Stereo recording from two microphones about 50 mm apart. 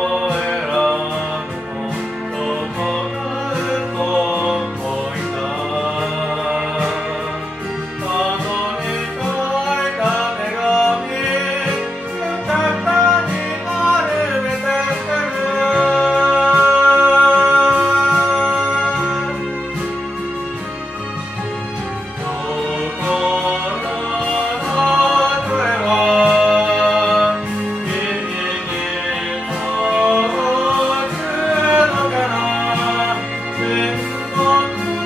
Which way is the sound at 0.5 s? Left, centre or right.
Centre.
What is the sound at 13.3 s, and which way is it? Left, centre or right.
Music, centre.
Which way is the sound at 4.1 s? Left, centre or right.
Centre.